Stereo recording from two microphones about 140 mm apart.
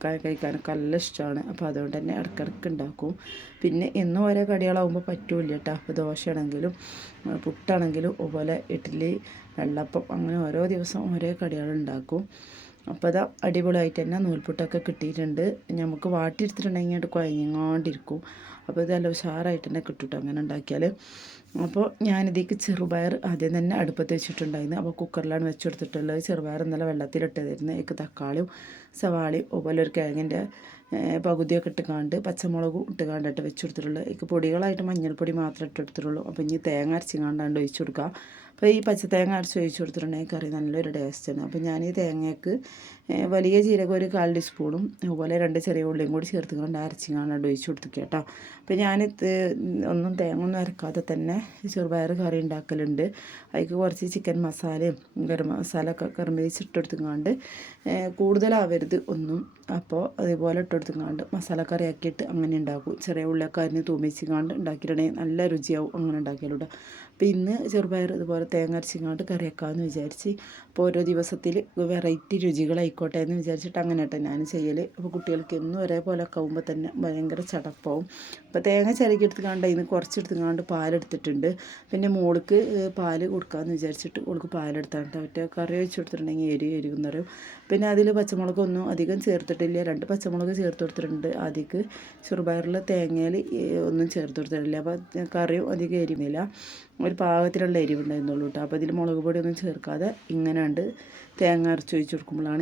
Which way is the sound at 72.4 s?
5° right (ahead or behind).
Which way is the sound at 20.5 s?
10° right (ahead or behind).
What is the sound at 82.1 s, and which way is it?
Speech, 20° right (ahead or behind).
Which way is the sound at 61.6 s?
20° right (ahead or behind).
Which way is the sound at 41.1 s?
20° right (ahead or behind).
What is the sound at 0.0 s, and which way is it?
Speech, 15° right (ahead or behind).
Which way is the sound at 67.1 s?
15° right (ahead or behind).